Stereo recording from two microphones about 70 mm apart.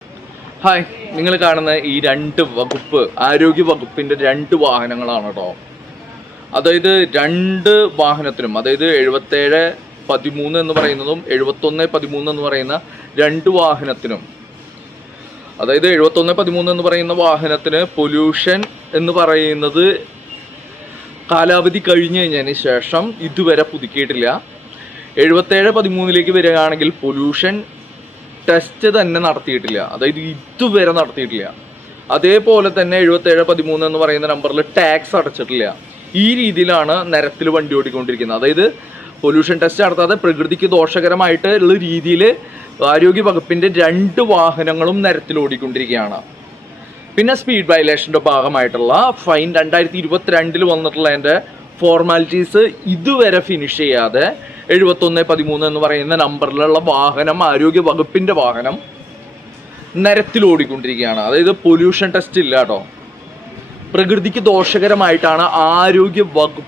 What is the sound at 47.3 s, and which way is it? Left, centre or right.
Speech, right.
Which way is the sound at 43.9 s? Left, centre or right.
Right.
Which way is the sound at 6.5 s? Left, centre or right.
Right.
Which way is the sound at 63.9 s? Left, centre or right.
Right.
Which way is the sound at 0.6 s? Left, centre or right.
Right.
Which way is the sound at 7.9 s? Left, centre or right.
Right.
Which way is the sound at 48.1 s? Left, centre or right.
Centre.